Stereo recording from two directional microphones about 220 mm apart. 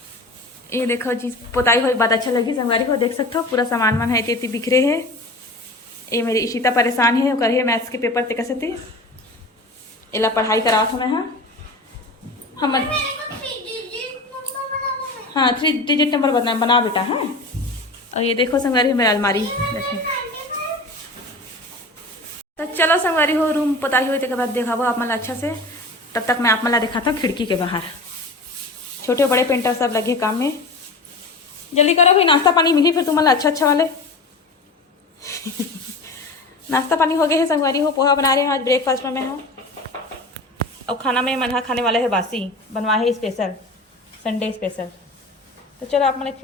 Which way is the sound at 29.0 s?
10° left (ahead or behind).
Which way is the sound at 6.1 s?
15° left (ahead or behind).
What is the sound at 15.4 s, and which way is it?
A woman's voice, 20° left (ahead or behind).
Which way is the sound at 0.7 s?
10° left (ahead or behind).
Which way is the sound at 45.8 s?
5° left (ahead or behind).